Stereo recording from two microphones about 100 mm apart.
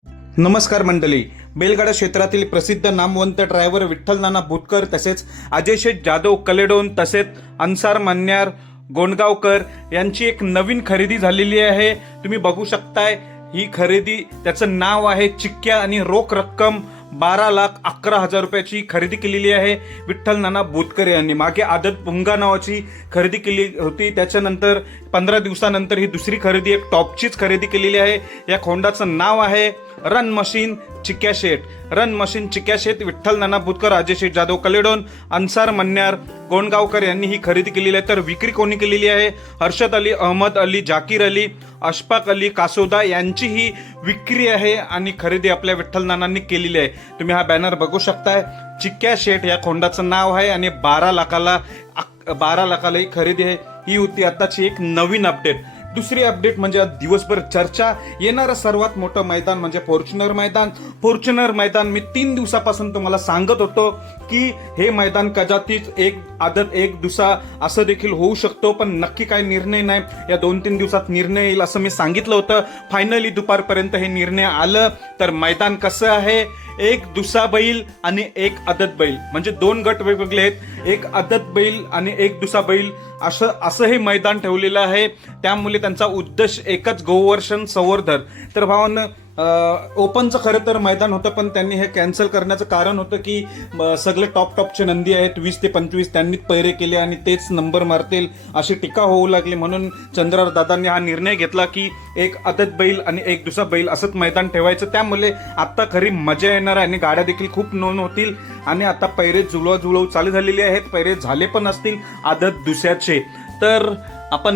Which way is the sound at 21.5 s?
10° left (ahead or behind).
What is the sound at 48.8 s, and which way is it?
Speech, 15° left (ahead or behind).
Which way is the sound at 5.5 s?
30° left (ahead or behind).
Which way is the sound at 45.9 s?
Centre (ahead or behind).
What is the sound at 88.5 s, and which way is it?
Speech, 30° left (ahead or behind).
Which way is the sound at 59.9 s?
90° left.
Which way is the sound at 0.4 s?
50° left (ahead or behind).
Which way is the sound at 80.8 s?
40° left (ahead or behind).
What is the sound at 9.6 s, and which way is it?
Speech, 5° left (ahead or behind).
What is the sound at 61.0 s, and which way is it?
Speech, 20° left (ahead or behind).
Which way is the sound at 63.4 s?
50° left (ahead or behind).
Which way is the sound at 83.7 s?
20° left (ahead or behind).